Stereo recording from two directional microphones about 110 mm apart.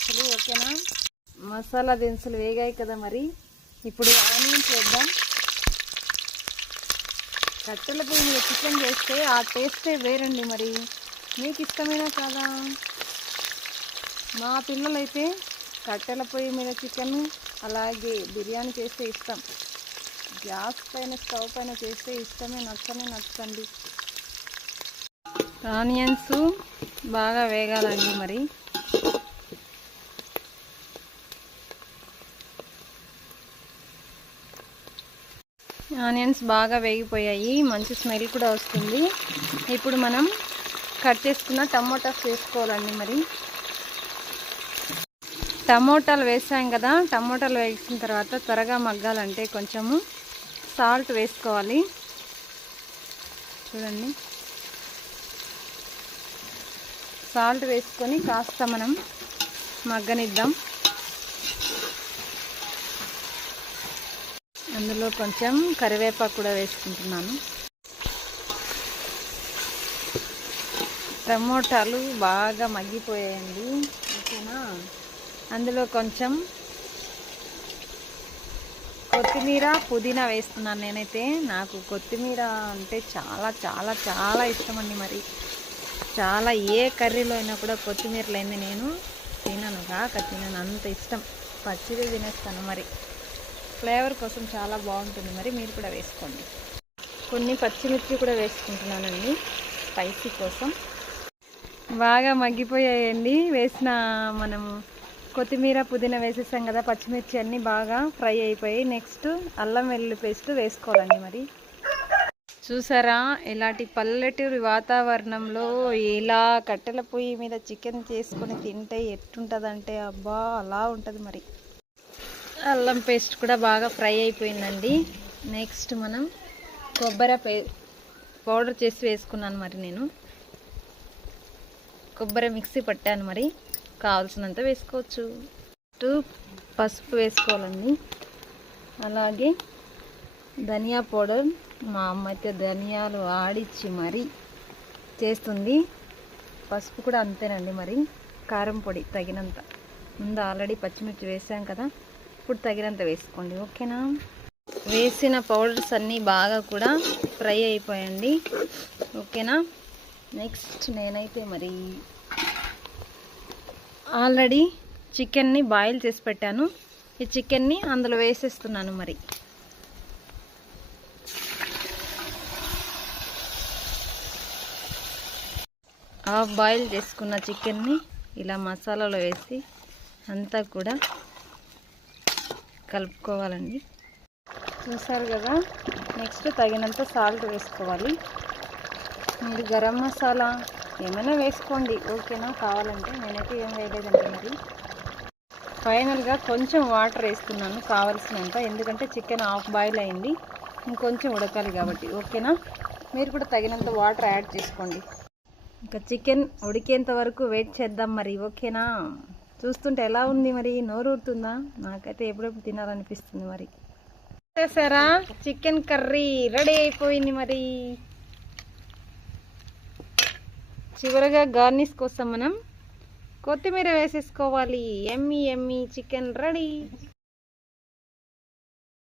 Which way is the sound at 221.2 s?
5° right (ahead or behind).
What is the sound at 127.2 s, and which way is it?
Speech, 50° left (ahead or behind).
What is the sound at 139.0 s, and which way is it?
Speech, 60° left (ahead or behind).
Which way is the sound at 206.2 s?
20° left (ahead or behind).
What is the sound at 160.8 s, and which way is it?
Speech, 35° left (ahead or behind).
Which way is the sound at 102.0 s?
15° left (ahead or behind).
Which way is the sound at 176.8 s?
15° left (ahead or behind).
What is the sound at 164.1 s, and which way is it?
A woman's voice, 45° left (ahead or behind).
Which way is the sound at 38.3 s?
20° left (ahead or behind).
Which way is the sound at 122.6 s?
Centre (ahead or behind).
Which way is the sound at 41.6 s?
20° left (ahead or behind).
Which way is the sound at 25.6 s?
Centre (ahead or behind).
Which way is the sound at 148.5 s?
20° left (ahead or behind).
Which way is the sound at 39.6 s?
15° left (ahead or behind).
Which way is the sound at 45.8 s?
5° left (ahead or behind).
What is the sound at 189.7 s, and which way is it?
Speech, 25° left (ahead or behind).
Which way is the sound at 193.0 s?
15° left (ahead or behind).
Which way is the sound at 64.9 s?
10° left (ahead or behind).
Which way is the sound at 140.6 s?
25° left (ahead or behind).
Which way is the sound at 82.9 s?
5° left (ahead or behind).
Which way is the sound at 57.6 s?
25° left (ahead or behind).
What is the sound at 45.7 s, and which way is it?
Speech, 5° left (ahead or behind).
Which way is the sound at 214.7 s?
10° left (ahead or behind).